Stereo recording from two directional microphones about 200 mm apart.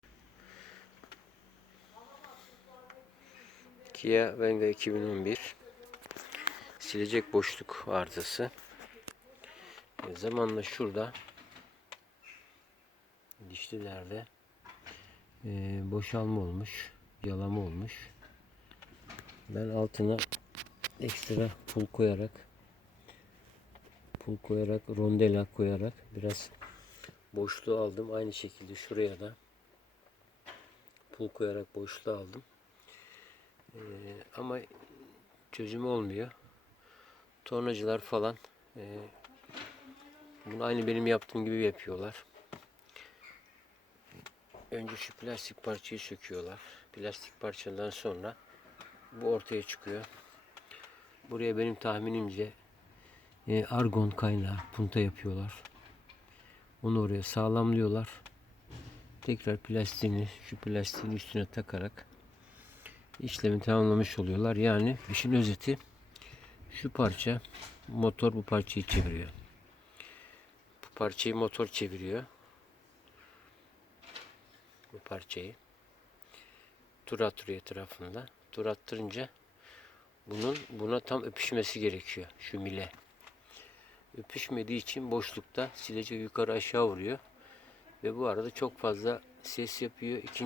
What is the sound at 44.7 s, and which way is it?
Speech, centre (ahead or behind).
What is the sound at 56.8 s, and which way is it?
Speech, 5° left (ahead or behind).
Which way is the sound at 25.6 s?
40° left (ahead or behind).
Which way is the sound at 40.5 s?
5° left (ahead or behind).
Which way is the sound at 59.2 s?
15° left (ahead or behind).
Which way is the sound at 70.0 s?
10° left (ahead or behind).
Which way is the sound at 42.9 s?
Centre (ahead or behind).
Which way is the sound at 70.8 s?
5° left (ahead or behind).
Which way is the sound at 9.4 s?
5° right (ahead or behind).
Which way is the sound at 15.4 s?
5° left (ahead or behind).